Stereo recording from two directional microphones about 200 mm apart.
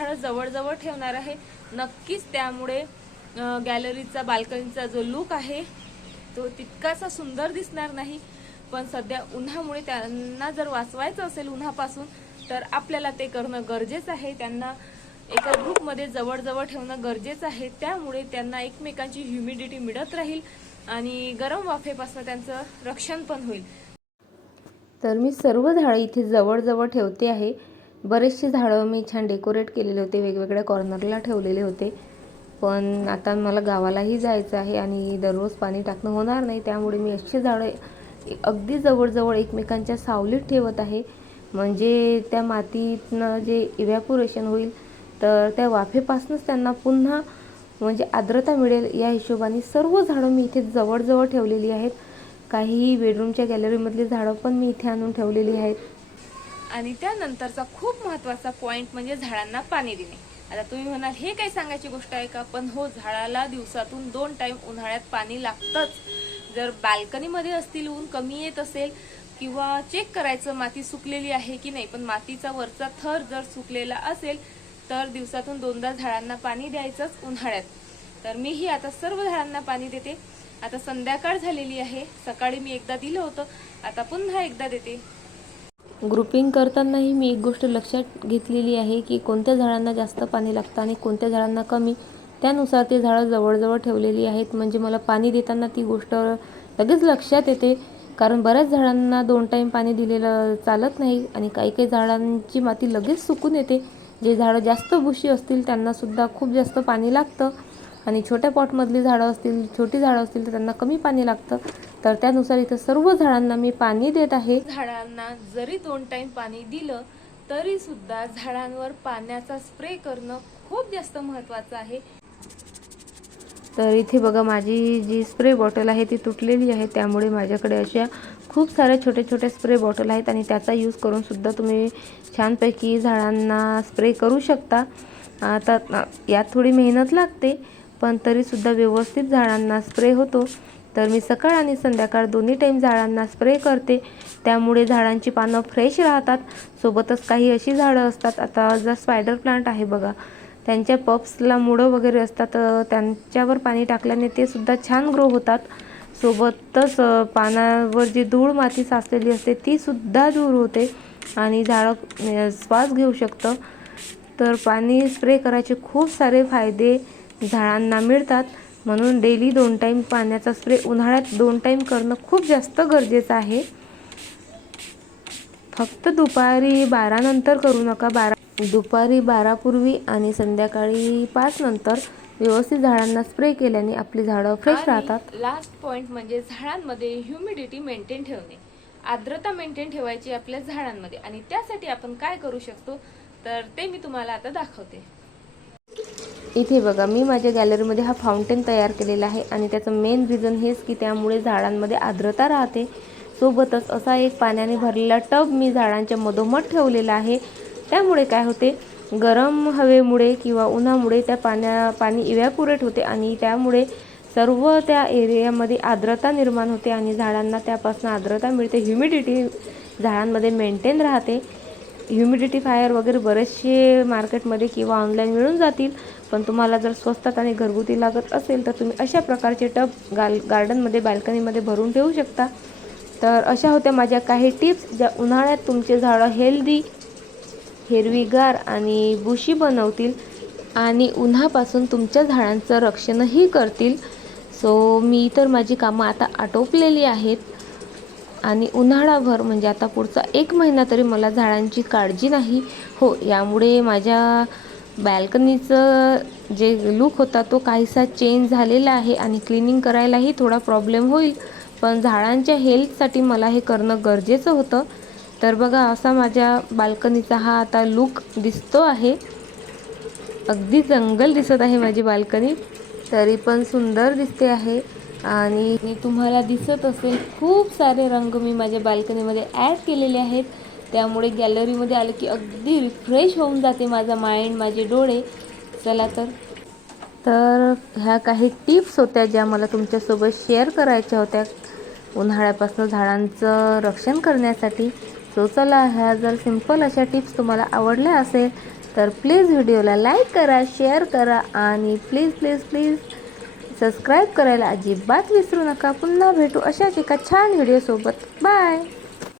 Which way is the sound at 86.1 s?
25° left (ahead or behind).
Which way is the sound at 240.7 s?
25° left (ahead or behind).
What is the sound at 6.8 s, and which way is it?
A woman's voice, 5° right (ahead or behind).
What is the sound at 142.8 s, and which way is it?
A woman's voice, 15° left (ahead or behind).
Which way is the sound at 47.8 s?
10° left (ahead or behind).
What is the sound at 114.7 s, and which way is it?
A woman's voice, centre (ahead or behind).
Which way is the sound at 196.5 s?
15° left (ahead or behind).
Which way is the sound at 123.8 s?
15° left (ahead or behind).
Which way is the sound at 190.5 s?
Centre (ahead or behind).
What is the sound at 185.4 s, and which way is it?
A woman's voice, centre (ahead or behind).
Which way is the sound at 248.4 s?
25° left (ahead or behind).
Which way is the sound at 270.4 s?
25° left (ahead or behind).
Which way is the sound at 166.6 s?
15° left (ahead or behind).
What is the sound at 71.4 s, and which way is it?
A woman's voice, centre (ahead or behind).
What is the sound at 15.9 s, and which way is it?
A woman's voice, 5° right (ahead or behind).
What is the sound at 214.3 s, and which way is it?
Speech, 5° left (ahead or behind).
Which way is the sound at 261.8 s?
15° left (ahead or behind).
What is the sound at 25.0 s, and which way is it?
A woman's voice, 15° left (ahead or behind).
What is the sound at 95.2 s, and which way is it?
A woman's voice, 20° left (ahead or behind).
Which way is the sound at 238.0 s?
10° left (ahead or behind).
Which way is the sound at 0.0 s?
5° right (ahead or behind).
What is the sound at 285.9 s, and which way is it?
Speech, 25° left (ahead or behind).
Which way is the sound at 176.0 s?
15° left (ahead or behind).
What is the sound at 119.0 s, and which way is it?
A woman's voice, centre (ahead or behind).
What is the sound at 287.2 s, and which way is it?
Speech, 25° left (ahead or behind).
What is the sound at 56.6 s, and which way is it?
Speech, centre (ahead or behind).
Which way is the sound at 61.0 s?
5° right (ahead or behind).